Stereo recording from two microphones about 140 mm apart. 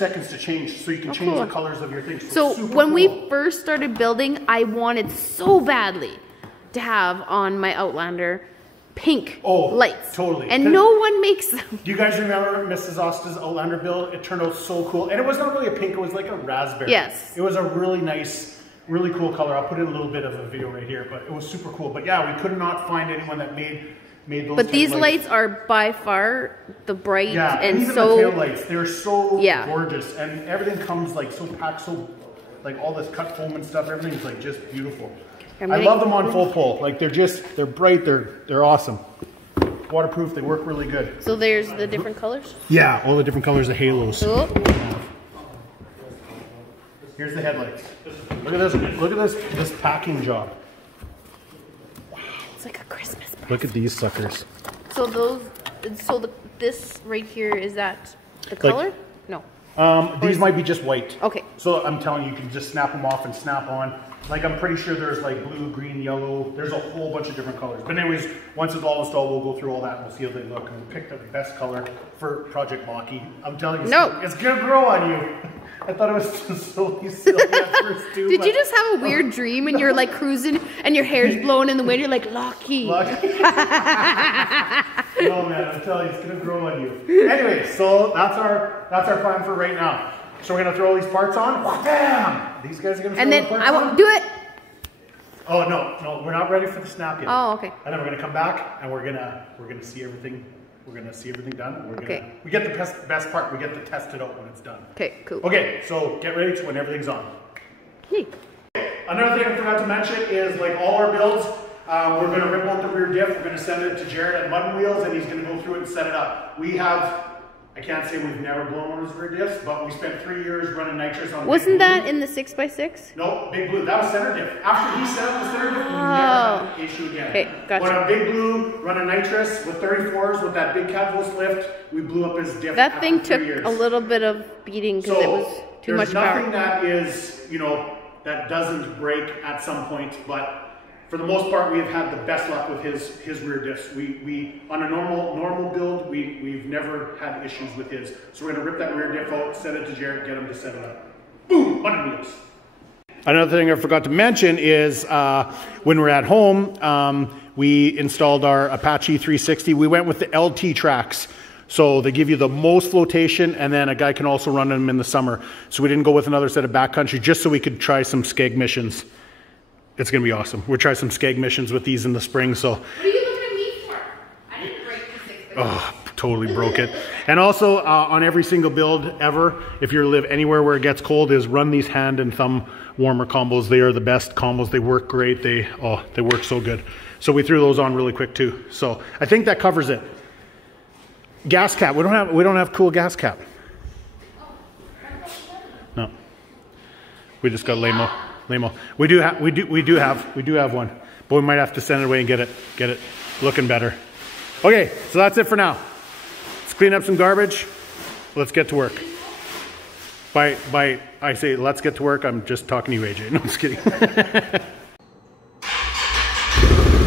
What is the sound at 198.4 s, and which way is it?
A man's voice, 25° right (ahead or behind).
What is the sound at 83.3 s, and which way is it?
Snicker, 15° left (ahead or behind).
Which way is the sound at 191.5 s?
30° right (ahead or behind).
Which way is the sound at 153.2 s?
5° right (ahead or behind).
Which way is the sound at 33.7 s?
10° right (ahead or behind).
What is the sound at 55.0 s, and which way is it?
A woman's voice, 10° left (ahead or behind).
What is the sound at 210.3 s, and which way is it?
A man's voice, 10° right (ahead or behind).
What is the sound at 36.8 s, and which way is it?
A man's voice, 50° right (ahead or behind).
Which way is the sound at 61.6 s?
25° right (ahead or behind).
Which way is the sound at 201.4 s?
20° right (ahead or behind).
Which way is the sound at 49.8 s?
50° right (ahead or behind).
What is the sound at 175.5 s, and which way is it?
A man's voice, 15° right (ahead or behind).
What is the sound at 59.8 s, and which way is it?
Speech, 50° right (ahead or behind).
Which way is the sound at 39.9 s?
30° right (ahead or behind).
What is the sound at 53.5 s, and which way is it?
Speech, 90° right.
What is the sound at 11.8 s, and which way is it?
A man's voice, 20° right (ahead or behind).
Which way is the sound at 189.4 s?
40° right (ahead or behind).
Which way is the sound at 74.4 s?
20° right (ahead or behind).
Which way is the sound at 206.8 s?
10° right (ahead or behind).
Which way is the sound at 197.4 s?
15° right (ahead or behind).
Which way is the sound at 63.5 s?
20° right (ahead or behind).